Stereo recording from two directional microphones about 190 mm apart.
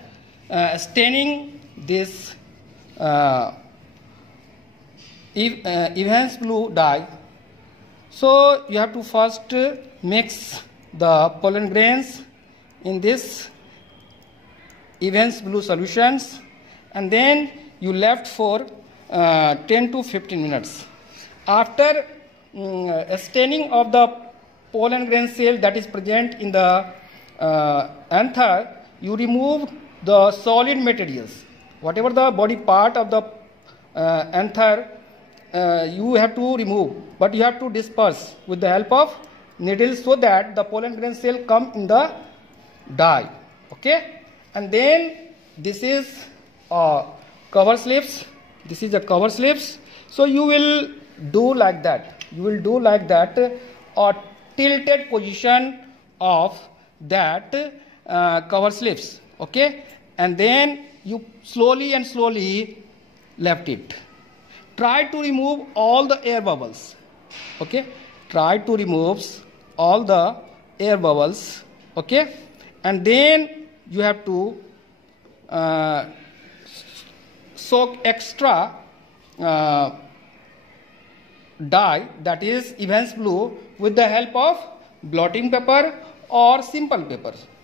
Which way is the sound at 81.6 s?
25° left (ahead or behind).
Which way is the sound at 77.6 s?
40° left (ahead or behind).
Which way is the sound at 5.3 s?
25° left (ahead or behind).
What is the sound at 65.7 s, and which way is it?
Speech, 30° left (ahead or behind).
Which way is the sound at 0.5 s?
35° left (ahead or behind).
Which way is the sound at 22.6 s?
25° left (ahead or behind).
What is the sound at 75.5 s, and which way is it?
Speech, 25° left (ahead or behind).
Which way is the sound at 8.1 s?
25° left (ahead or behind).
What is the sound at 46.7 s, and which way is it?
A woman's voice, 15° left (ahead or behind).